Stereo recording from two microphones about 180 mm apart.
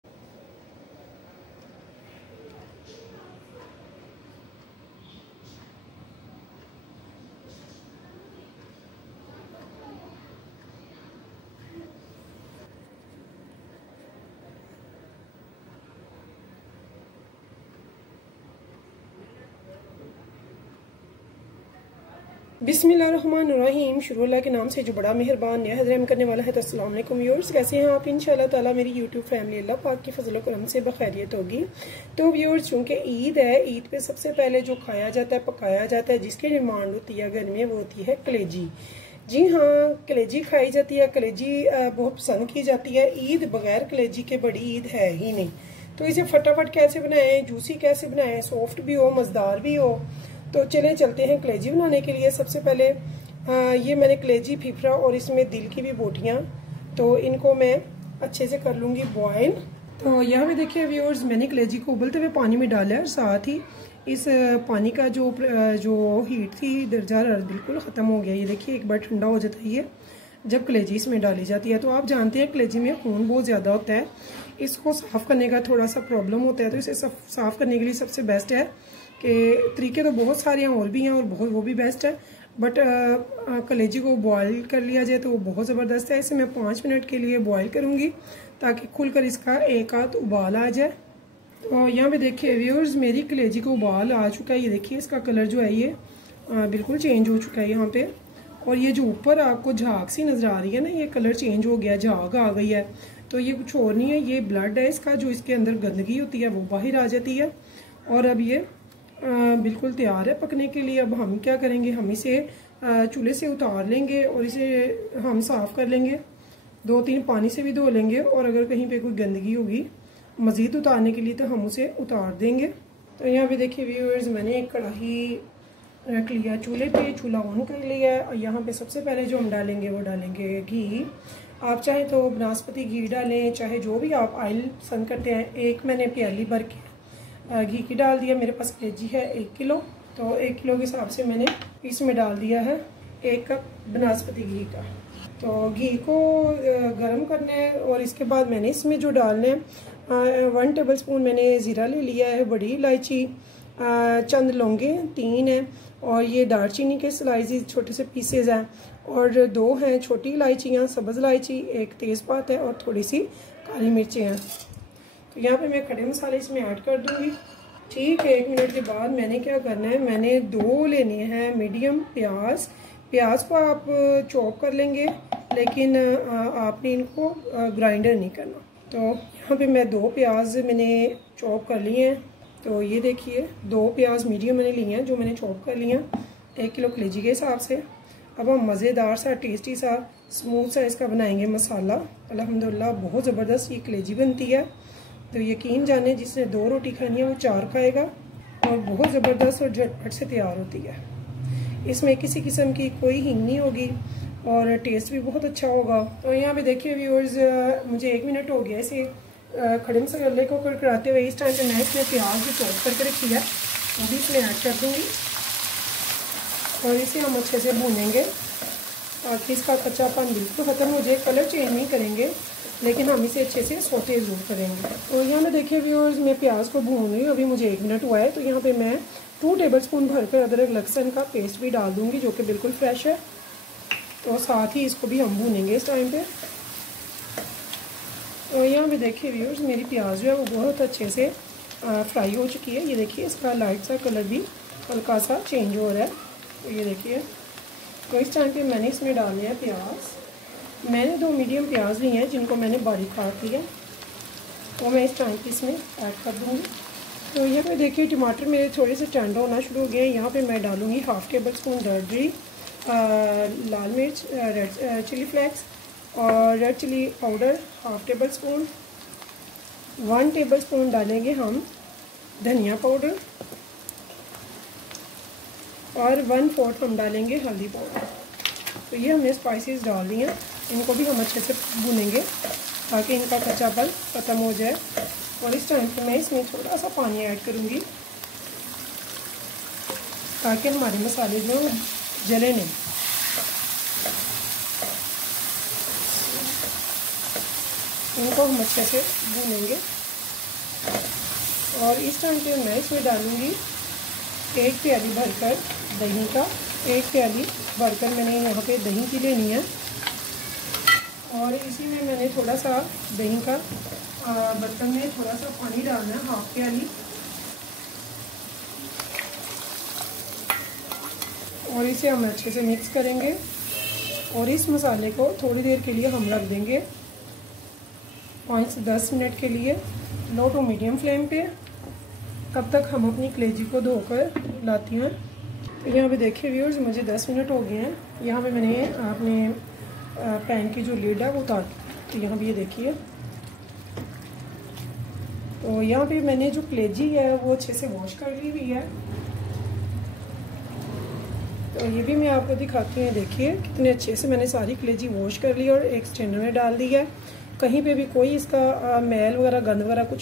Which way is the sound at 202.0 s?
55° left (ahead or behind).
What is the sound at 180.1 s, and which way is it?
A woman's voice, 50° left (ahead or behind).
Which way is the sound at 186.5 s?
50° left (ahead or behind).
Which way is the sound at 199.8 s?
50° left (ahead or behind).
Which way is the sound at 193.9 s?
55° left (ahead or behind).